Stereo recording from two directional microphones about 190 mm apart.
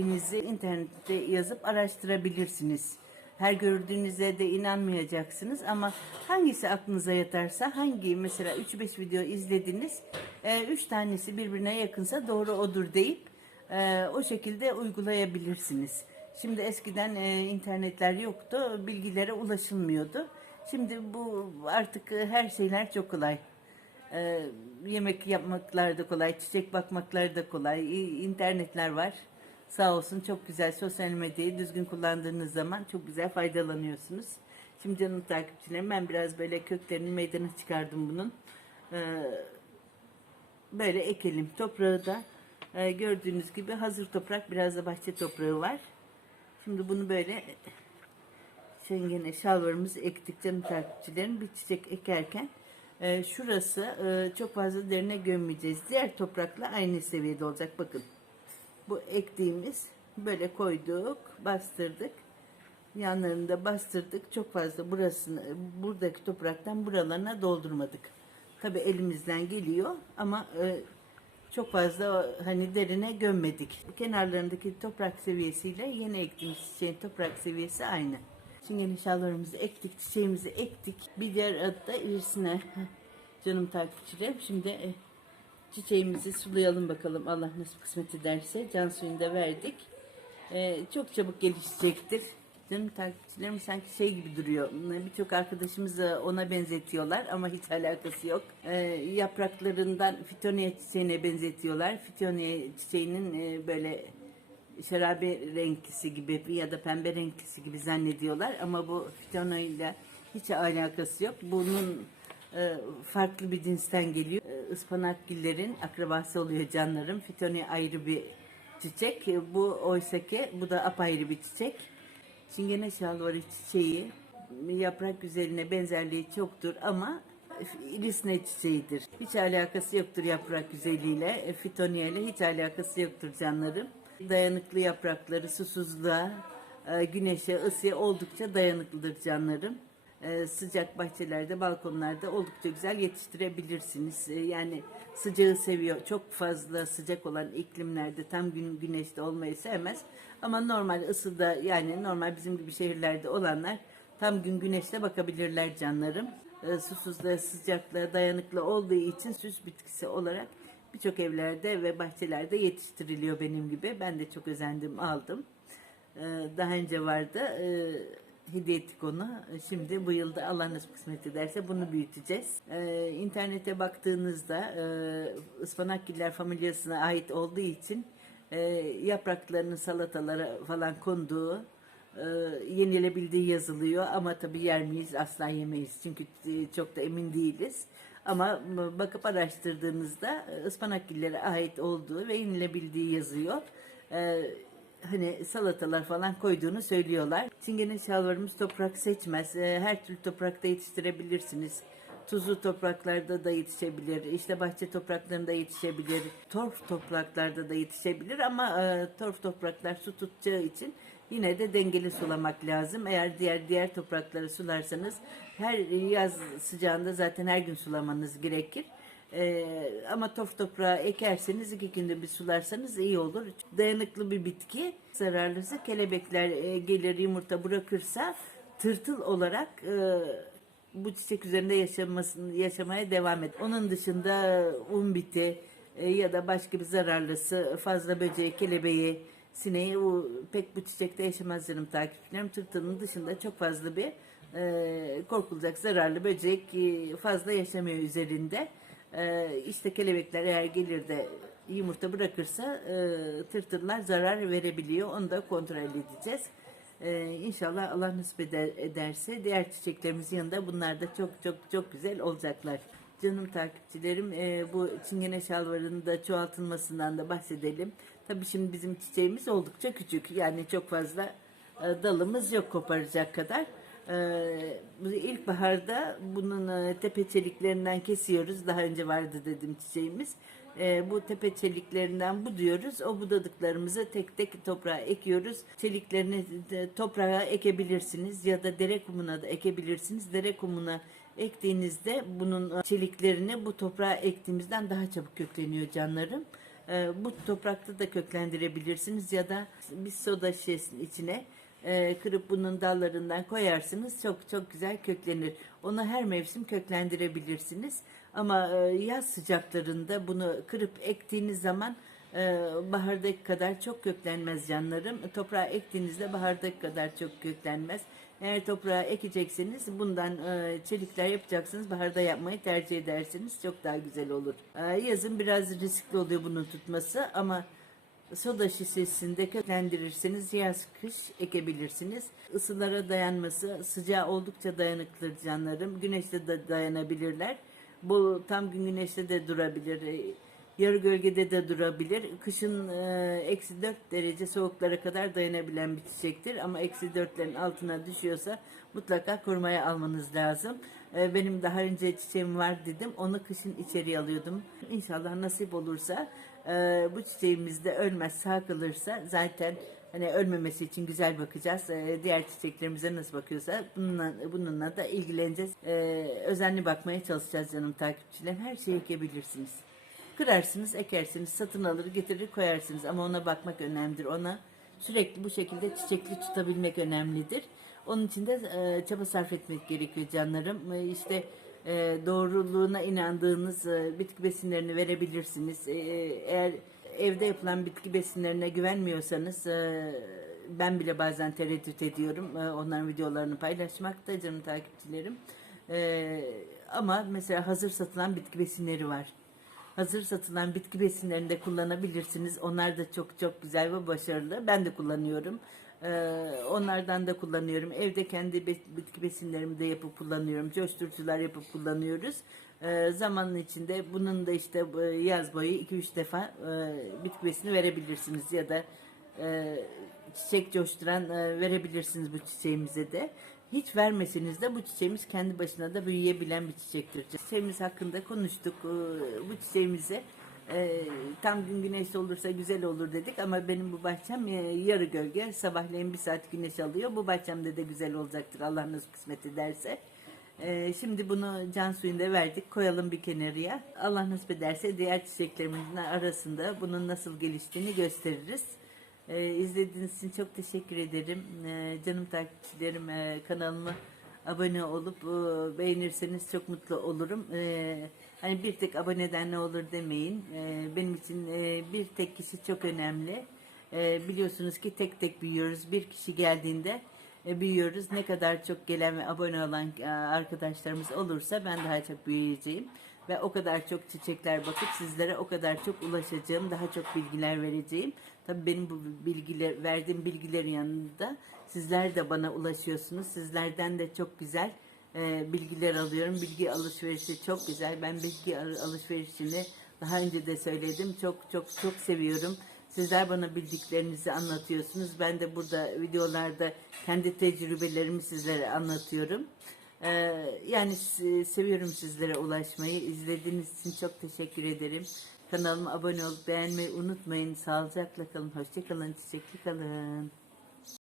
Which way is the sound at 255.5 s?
15° left (ahead or behind).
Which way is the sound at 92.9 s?
15° left (ahead or behind).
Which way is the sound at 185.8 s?
15° left (ahead or behind).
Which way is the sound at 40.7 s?
15° left (ahead or behind).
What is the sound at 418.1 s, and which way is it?
A woman's voice, 20° left (ahead or behind).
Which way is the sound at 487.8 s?
15° left (ahead or behind).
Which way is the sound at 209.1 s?
15° left (ahead or behind).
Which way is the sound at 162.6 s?
15° left (ahead or behind).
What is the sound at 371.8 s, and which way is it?
Speech, 20° left (ahead or behind).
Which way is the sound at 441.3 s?
15° left (ahead or behind).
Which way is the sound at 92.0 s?
10° left (ahead or behind).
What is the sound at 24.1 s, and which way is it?
Speech, 15° left (ahead or behind).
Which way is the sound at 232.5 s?
15° left (ahead or behind).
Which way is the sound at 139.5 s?
15° left (ahead or behind).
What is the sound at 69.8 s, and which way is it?
A woman's voice, 15° left (ahead or behind).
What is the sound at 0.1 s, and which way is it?
Speech, 15° left (ahead or behind).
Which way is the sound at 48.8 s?
15° left (ahead or behind).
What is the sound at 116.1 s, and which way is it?
A woman's voice, 15° left (ahead or behind).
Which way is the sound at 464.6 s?
15° left (ahead or behind).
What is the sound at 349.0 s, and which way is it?
A woman's voice, 20° left (ahead or behind).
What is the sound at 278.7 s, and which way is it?
A woman's voice, 15° left (ahead or behind).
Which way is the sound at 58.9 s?
15° left (ahead or behind).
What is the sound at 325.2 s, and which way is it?
Speech, 15° left (ahead or behind).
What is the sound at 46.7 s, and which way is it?
A woman's voice, 15° left (ahead or behind).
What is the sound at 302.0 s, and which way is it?
A woman's voice, 15° left (ahead or behind).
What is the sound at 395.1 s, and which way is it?
Speech, 20° left (ahead or behind).